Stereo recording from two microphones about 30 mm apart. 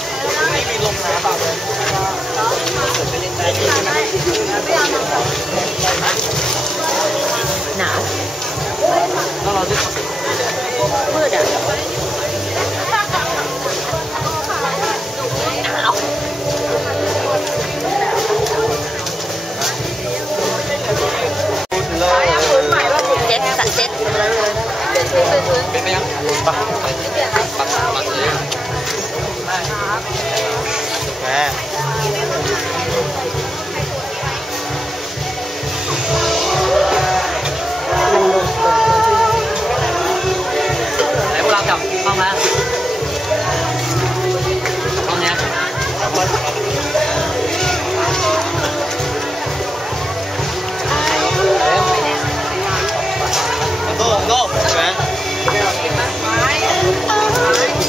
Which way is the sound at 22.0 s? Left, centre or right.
Centre.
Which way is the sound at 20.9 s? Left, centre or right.
Centre.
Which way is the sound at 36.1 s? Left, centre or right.
Centre.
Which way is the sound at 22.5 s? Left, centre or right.
Centre.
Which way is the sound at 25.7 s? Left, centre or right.
Centre.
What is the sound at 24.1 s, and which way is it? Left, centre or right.
Music, centre.